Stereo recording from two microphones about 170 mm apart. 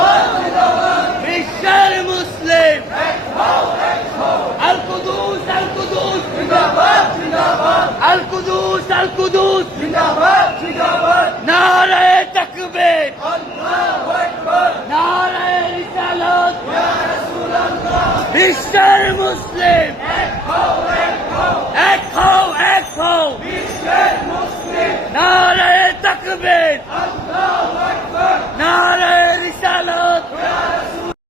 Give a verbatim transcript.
বিশ্বের মুসলিম আল কুদুস আল কুদুস জিন্দাবাদ জিন্দাবাদ আল কুদুস আল কুদুস জিন্দাবাদ জিন্দাবাদ নারে তাকবীর আল্লাহু আকবার নারে রিসালাত ইয়া রাসূলুল্লাহ বিশ্বের মুসলিম এক হও এক হও এক হও এক হও বিশ্বের মুসলিম নারে তাকবীর আল্লাহু আকবার নারে রিসালাত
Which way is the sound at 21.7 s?
Centre (ahead or behind).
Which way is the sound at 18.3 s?
15° left (ahead or behind).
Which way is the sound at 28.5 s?
10° left (ahead or behind).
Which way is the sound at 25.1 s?
10° left (ahead or behind).